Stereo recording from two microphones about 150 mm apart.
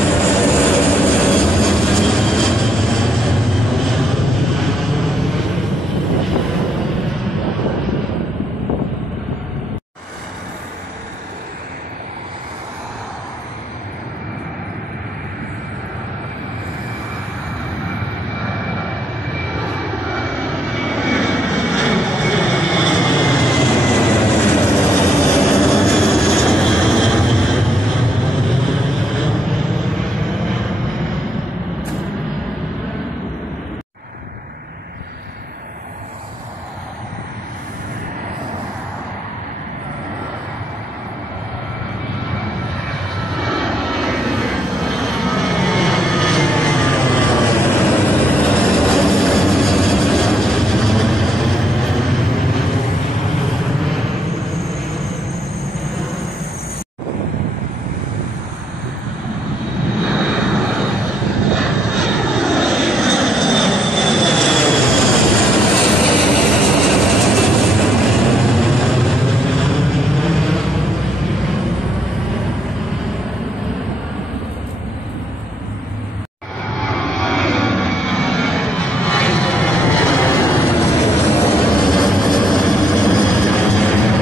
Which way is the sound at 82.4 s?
5° left (ahead or behind).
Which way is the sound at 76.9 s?
5° left (ahead or behind).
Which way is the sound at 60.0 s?
5° right (ahead or behind).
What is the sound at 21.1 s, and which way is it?
Vehicle, centre (ahead or behind).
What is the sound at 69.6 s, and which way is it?
Vehicle, 5° left (ahead or behind).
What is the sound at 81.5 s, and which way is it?
Vehicle, 35° left (ahead or behind).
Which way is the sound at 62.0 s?
Centre (ahead or behind).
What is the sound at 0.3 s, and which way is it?
Vehicle, 15° left (ahead or behind).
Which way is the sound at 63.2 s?
Centre (ahead or behind).